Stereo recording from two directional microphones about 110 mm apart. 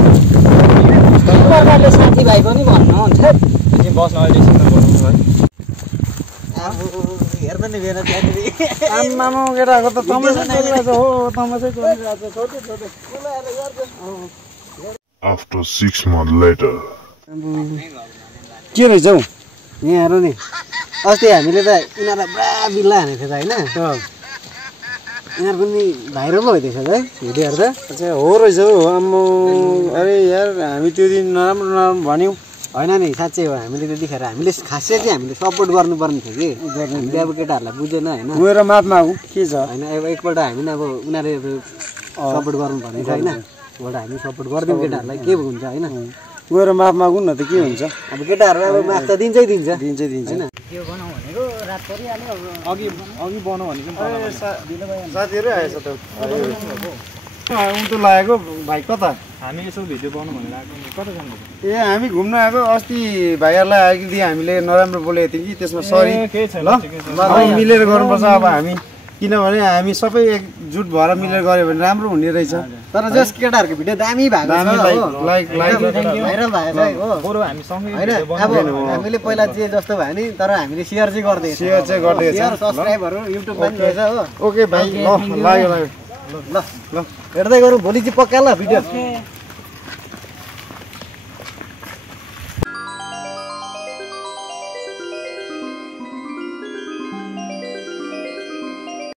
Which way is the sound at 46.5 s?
5° left (ahead or behind).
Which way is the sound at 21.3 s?
5° right (ahead or behind).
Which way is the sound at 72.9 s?
Centre (ahead or behind).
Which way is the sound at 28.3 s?
Centre (ahead or behind).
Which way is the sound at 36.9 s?
40° right (ahead or behind).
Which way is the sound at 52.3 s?
10° right (ahead or behind).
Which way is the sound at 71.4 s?
25° right (ahead or behind).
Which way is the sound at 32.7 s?
30° right (ahead or behind).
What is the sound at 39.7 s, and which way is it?
Speech, 20° right (ahead or behind).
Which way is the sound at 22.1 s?
30° right (ahead or behind).